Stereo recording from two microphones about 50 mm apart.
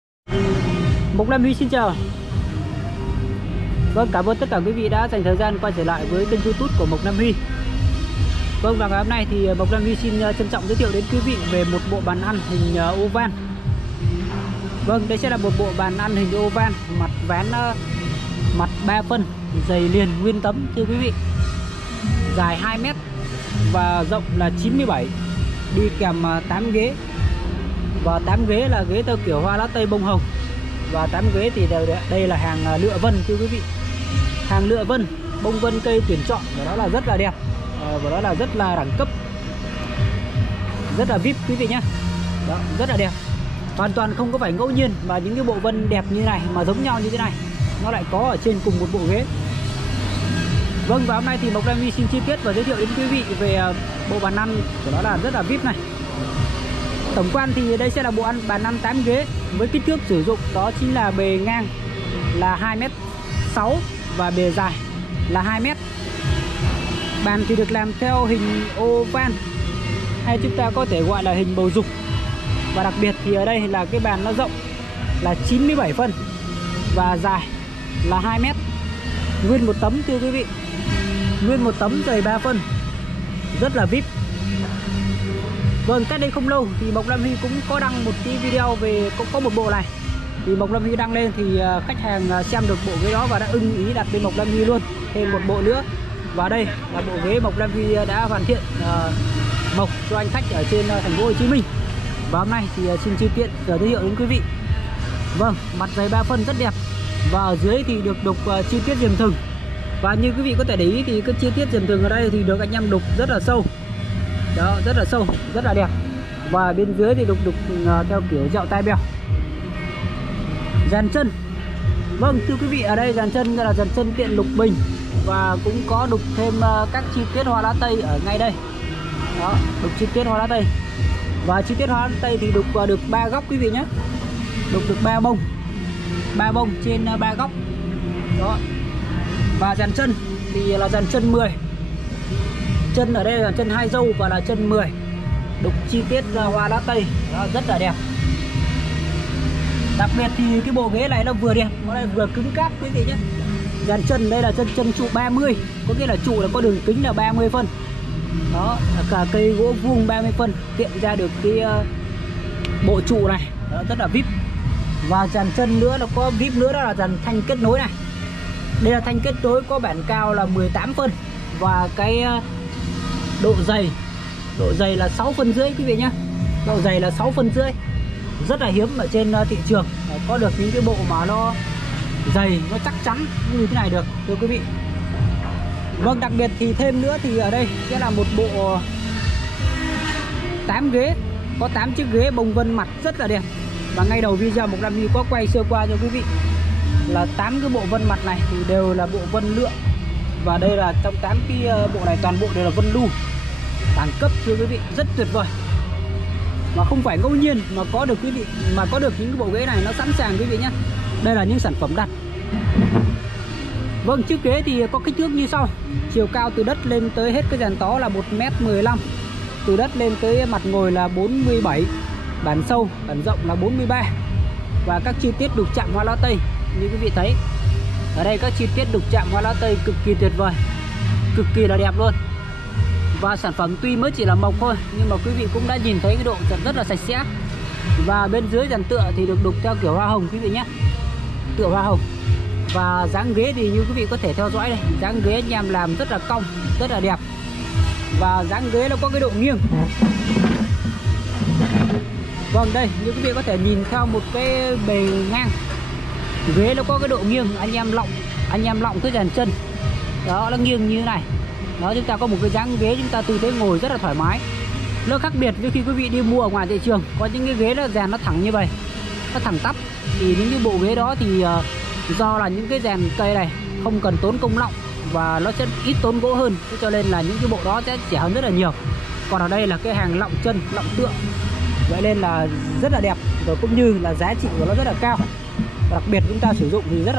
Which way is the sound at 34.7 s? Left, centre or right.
Centre.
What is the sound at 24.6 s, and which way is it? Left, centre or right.
Speech, right.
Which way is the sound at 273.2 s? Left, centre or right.
Left.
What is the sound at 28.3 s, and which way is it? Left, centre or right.
Speech, right.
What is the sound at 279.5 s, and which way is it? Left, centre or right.
Speech, right.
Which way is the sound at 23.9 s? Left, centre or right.
Centre.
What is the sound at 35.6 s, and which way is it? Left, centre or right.
Speech, right.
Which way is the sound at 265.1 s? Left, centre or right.
Left.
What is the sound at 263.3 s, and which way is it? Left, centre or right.
Speech, left.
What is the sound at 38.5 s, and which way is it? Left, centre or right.
Speech, right.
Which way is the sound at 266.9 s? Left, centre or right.
Left.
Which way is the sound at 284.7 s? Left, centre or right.
Right.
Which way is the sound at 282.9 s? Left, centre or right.
Right.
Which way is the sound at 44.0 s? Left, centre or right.
Right.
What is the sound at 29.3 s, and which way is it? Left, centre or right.
Speech, right.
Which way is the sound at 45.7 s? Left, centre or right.
Right.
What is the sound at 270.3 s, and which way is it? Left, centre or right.
Speech, left.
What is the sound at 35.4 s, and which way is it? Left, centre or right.
Speech, centre.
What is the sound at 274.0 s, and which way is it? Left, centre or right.
Speech, left.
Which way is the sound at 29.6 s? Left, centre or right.
Right.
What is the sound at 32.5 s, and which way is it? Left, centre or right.
Speech, centre.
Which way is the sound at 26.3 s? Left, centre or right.
Right.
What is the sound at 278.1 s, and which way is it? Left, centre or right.
Speech, left.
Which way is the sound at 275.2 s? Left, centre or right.
Left.